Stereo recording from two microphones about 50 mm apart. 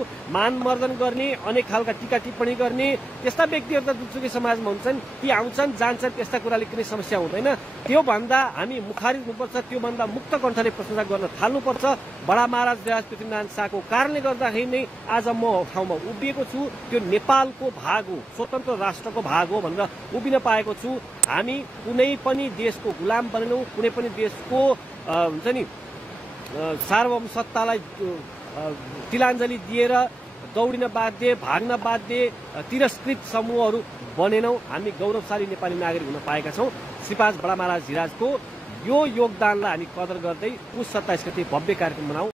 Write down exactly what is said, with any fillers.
मानमर्दन गर्ने, अनेक खालका टीका टिप्पणी गर्ने त्यस्ता व्यक्तिहरू त जुनसुकै समाजमा हुन्छन्, ती आउँछन् जान्छन्, त्यस्ता कुराले कुनै समस्या हुँदैन। त्यो भन्दा हामी मुखारित हुनुपर्छ, त्यो भन्दा मुक्त कण्ठले प्रशंसा गर्न थाल्नुपर्छ। बडा महाराज ध्वज पृथ्वीनारायण शाहको कारणले गर्दाखेरि नै आज म ठाउँमा उभिएको छु। त्यो नेपालको भाग हो, स्वतन्त्र राष्ट्रको भाग हो भनेर उभिन पाएको छु। हामी कुनै पनि देशको गुलाम बनेनौँ, कुनै पनि देशको हुन्छ नि सार्वभौम सत्तालाई तिलाञ्जली दिएर दौडिन बाध्य, भाग्न बाध्य तिरस्कृत समूहहरू बनेनौँ। हामी गौरवशाली नेपाली नागरिक हुन पाएका छौँ। श्रीपाद बडा महाराज धिराजको यो योगदानलाई हामी कदर गर्दै पुस सत्ताइस गते भव्य कार्यक्रम मनाऊ।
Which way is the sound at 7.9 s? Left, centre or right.
Left.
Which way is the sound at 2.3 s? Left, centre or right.
Centre.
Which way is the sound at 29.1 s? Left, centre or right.
Centre.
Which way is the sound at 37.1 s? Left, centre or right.
Left.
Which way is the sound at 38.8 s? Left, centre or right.
Left.